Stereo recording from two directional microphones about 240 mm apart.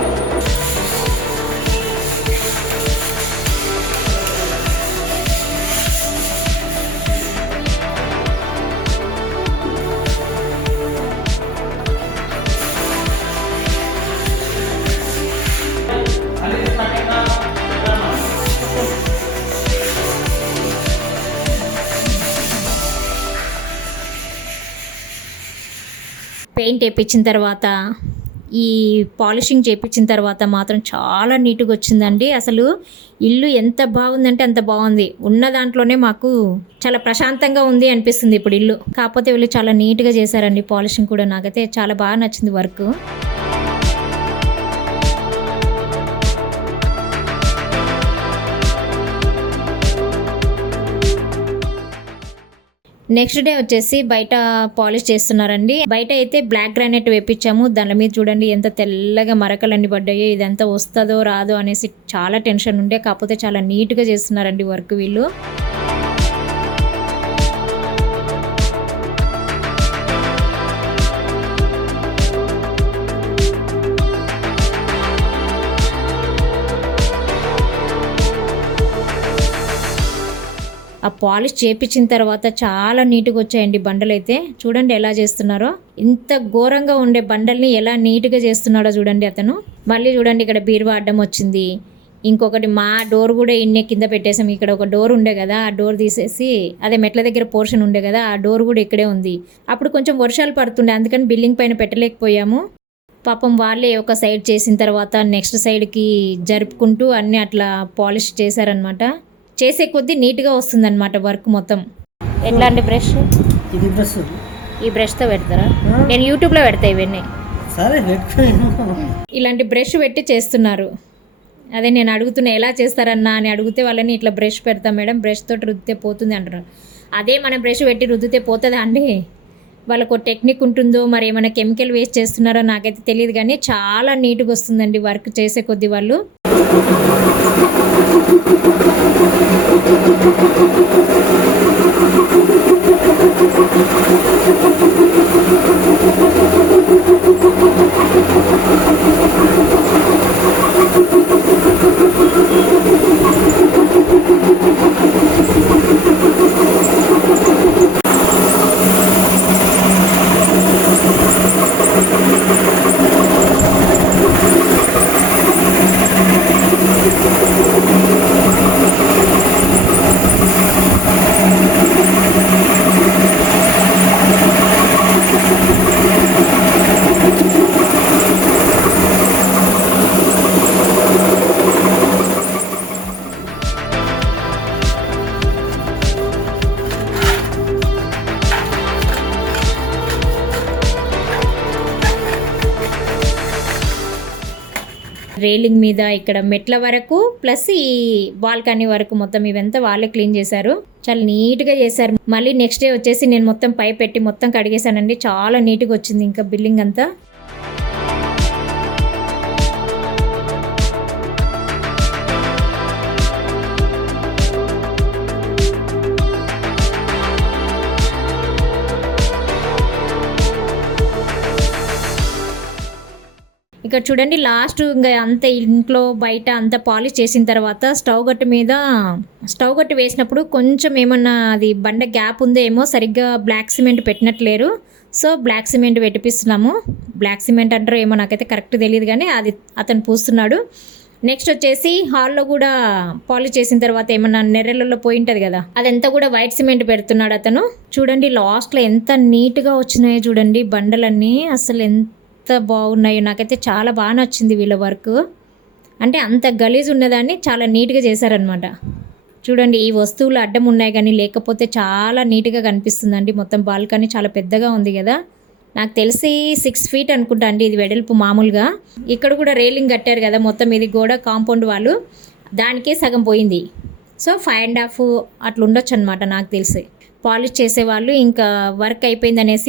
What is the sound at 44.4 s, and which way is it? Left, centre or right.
Music, centre.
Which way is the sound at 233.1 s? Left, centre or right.
Right.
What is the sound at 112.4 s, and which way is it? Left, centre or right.
A woman's voice, centre.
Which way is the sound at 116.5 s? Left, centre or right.
Centre.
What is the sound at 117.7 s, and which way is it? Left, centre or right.
A woman's voice, left.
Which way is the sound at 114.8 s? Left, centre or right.
Centre.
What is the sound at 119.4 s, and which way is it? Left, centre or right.
A woman's voice, right.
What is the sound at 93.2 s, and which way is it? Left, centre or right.
A woman's voice, right.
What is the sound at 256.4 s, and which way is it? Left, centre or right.
A woman's voice, right.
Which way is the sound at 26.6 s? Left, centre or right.
Right.